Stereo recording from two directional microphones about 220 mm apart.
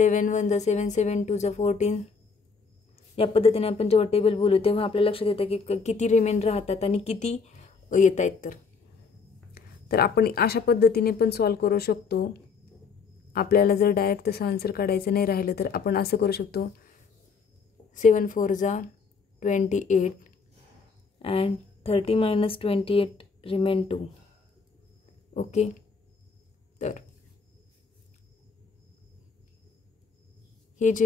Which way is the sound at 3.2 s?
25° left (ahead or behind).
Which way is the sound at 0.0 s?
35° left (ahead or behind).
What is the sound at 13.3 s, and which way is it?
Speech, 45° left (ahead or behind).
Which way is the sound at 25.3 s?
30° left (ahead or behind).